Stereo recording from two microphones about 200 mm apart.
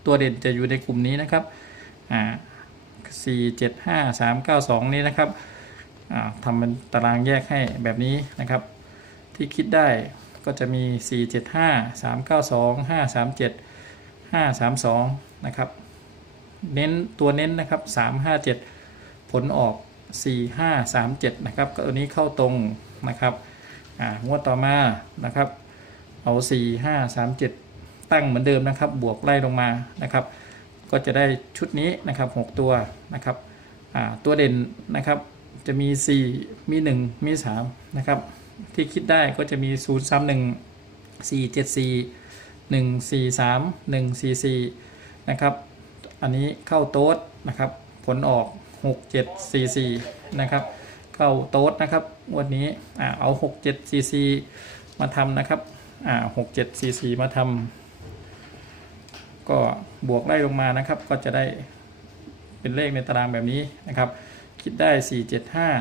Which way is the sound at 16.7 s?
55° right (ahead or behind).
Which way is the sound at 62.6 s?
55° right (ahead or behind).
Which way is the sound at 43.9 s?
55° right (ahead or behind).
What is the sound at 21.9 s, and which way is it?
Speech, 55° right (ahead or behind).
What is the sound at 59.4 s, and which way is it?
Speech, 50° right (ahead or behind).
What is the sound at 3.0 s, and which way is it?
Speech, 55° right (ahead or behind).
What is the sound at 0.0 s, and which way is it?
Speech, 55° right (ahead or behind).